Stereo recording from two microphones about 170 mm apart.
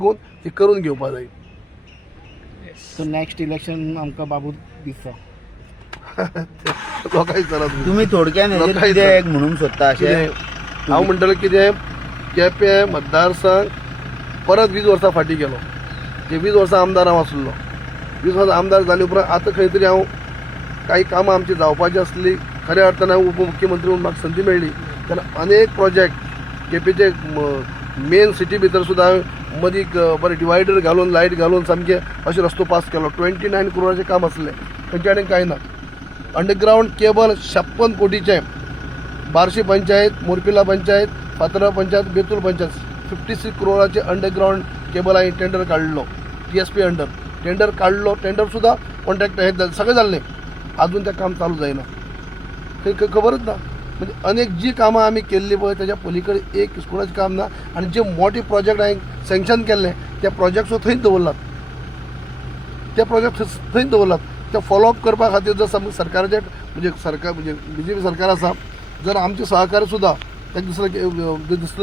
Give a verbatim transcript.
ते करून घेवपा जाय. सो नेक्स्ट इलेक्शन आमकां बाबू दिसता. तुमी थोडक्यान कितें म्हणूंक सोदता अशें हांव म्हणटलें कितें केपें मतदारसंघ परत वीस वर्सां फाटीं गेलो. ते वीस वर्सां आमदार हांव आसलो. वीस वर्सां आमदार जाले उपरांत आतां खंय तरी हांव काही कामां आमची जावपाची आसली खऱ्या अर्थान हांव उपमुख्यमंत्री म्हणून म्हाका संदी मेळ्ळी तेन्ना अनेक प्रोजेक्ट केपेचे मेन सिटी भितर सुद्दां हांवें मदीं बरें डिवायडर घालून लायट घालून सामकें अशें रस्तो पास केलो. ट्वेंटी नायन करोडाचें काम आसलें खंयच्या कडेन कांय ना. अंडरग्रावंड केबल छप्पन कोटीचें Barshi panchayat मोरपिला panchayat फातरा panchayat Betul panchayat fifty six करोडाचे underground cable हांवें टेंडर काडलो. T S P under tender काडलो. टेंडर सुद्दां कॉन्ट्रॅक्ट हे सगळें जाल्लें अजून तें काम चालू जायना. खंय खबरच ना. म्हणजे अनेक जी कामां आमी केल्ली पळय तेच्या पलीकडे एक इसकोणाचें काम ना. आनी जे मोठे प्रोजेक्ट हांवें सँक्शन केल्ले ते प्रोजेक्ट सुद्दां थंयच दवरलात. ते प्रोजेक्ट थंयच दवरलात. ते फॉलोअप करपा खातीर जर समज सरकाराचे म्हणजे सरकार म्हणजे बी जे पी सरकार आसा जर आमचे सहकारी सुद्दां तें दिसलें दिसलें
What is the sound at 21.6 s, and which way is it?
A man's voice, 15° left (ahead or behind).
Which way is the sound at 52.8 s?
Centre (ahead or behind).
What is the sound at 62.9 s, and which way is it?
Speech, centre (ahead or behind).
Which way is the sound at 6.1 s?
10° right (ahead or behind).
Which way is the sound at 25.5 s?
10° right (ahead or behind).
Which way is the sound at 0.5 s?
Centre (ahead or behind).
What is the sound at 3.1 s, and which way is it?
Speech, 60° right (ahead or behind).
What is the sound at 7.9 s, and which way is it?
Speech, 10° right (ahead or behind).